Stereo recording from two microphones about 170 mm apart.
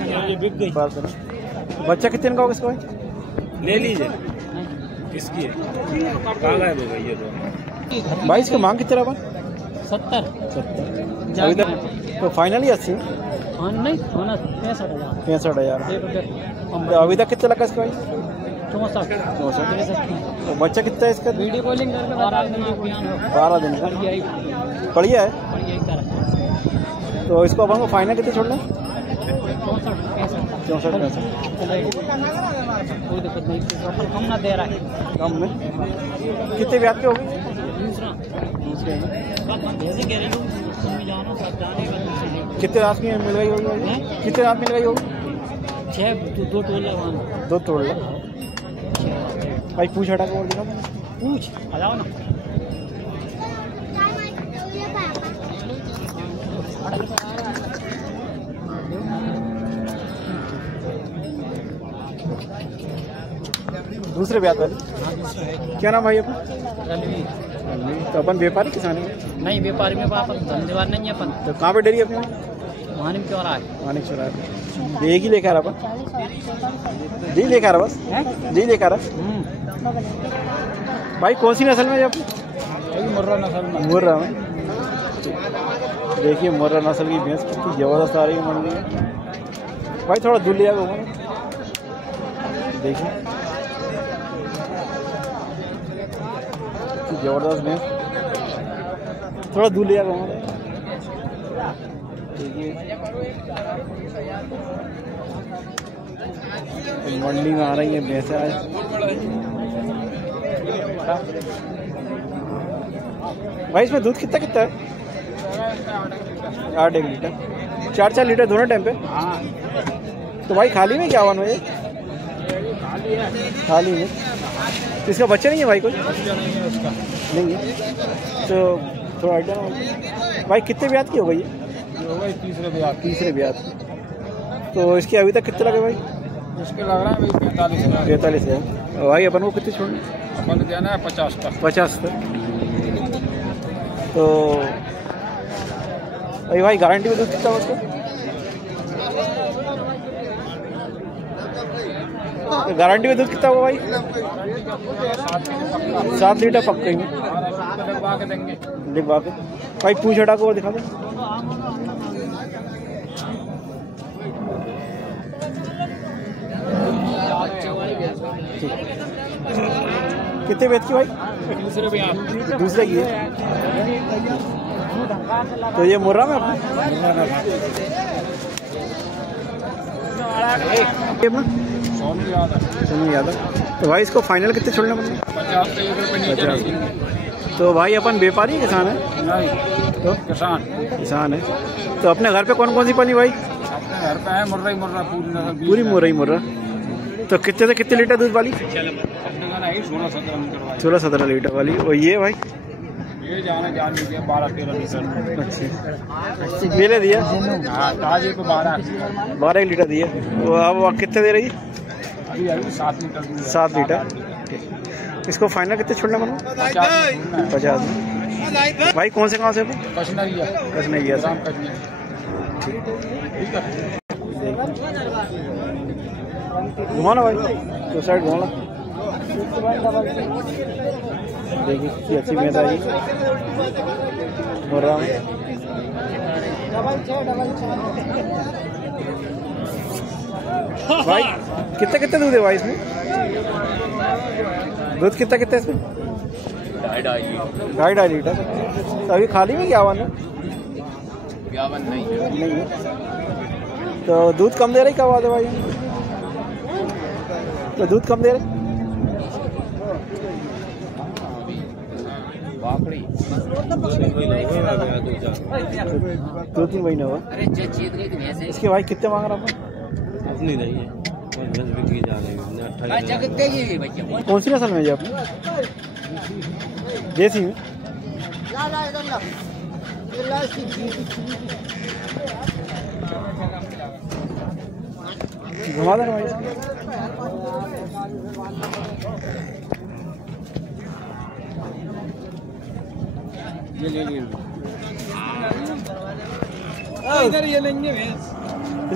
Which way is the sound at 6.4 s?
60° right (ahead or behind).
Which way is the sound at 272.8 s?
65° right (ahead or behind).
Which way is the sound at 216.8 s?
90° right.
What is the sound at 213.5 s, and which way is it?
Speech, 10° right (ahead or behind).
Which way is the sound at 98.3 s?
35° left (ahead or behind).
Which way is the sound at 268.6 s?
15° right (ahead or behind).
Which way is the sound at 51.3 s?
55° right (ahead or behind).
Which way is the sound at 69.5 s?
15° right (ahead or behind).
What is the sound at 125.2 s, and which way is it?
Speech, 10° right (ahead or behind).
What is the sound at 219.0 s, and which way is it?
Speech, 15° right (ahead or behind).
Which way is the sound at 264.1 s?
75° right (ahead or behind).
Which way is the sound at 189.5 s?
35° left (ahead or behind).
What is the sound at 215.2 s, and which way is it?
Speech, 15° right (ahead or behind).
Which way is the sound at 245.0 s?
10° right (ahead or behind).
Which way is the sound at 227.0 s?
10° right (ahead or behind).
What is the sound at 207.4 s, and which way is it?
A man's voice, 10° left (ahead or behind).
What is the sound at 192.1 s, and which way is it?
A man's voice, 10° right (ahead or behind).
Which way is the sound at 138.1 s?
10° right (ahead or behind).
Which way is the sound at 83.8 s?
10° right (ahead or behind).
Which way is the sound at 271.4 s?
55° right (ahead or behind).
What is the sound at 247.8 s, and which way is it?
Speech, 10° right (ahead or behind).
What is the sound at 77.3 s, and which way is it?
Speech, 5° right (ahead or behind).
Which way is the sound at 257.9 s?
15° right (ahead or behind).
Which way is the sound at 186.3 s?
10° right (ahead or behind).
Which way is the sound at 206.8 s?
10° right (ahead or behind).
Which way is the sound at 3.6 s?
60° right (ahead or behind).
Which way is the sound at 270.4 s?
65° right (ahead or behind).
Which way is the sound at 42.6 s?
10° right (ahead or behind).